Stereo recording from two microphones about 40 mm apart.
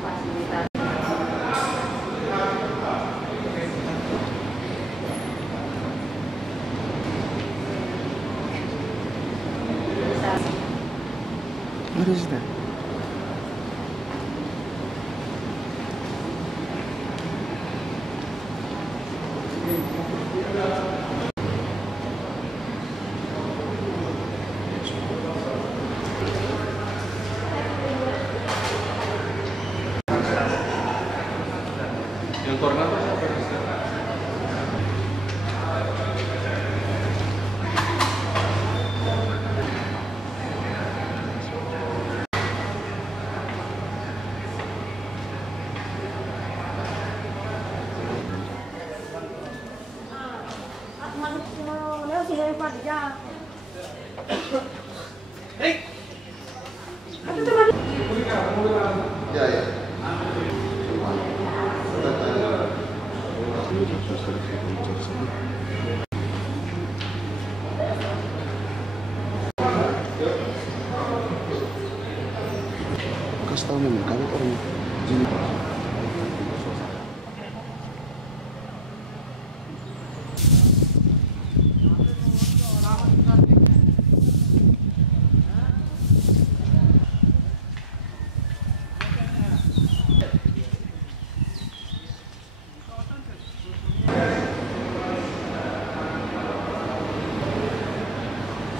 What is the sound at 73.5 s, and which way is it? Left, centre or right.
Speech, right.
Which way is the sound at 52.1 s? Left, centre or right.
Centre.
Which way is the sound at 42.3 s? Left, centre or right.
Centre.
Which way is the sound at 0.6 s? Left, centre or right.
Centre.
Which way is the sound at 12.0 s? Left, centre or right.
Centre.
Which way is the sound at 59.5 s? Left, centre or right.
Centre.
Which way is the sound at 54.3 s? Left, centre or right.
Centre.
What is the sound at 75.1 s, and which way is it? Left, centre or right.
Speech, centre.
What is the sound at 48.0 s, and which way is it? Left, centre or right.
Music, centre.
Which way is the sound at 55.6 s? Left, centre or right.
Right.